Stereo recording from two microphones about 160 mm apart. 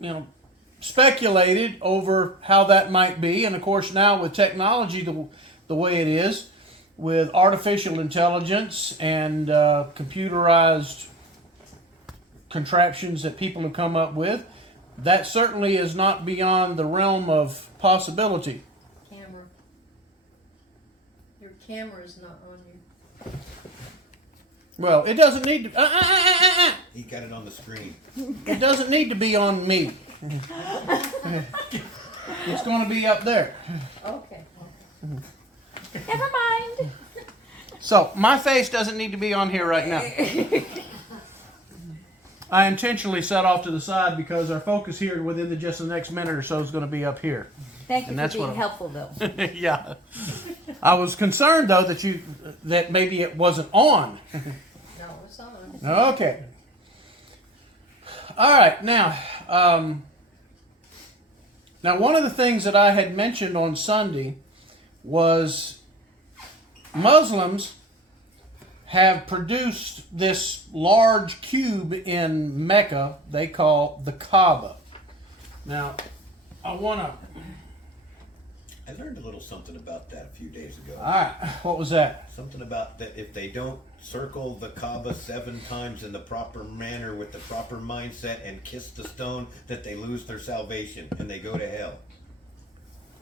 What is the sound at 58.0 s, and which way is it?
Speech, 35° right (ahead or behind).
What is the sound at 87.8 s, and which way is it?
Speech, 55° left (ahead or behind).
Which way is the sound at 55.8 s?
35° right (ahead or behind).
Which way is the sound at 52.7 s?
35° right (ahead or behind).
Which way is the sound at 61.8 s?
35° right (ahead or behind).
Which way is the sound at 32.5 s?
35° right (ahead or behind).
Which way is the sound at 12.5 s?
35° right (ahead or behind).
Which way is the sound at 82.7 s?
55° left (ahead or behind).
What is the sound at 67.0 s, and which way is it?
Speech, 35° right (ahead or behind).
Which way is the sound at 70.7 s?
35° right (ahead or behind).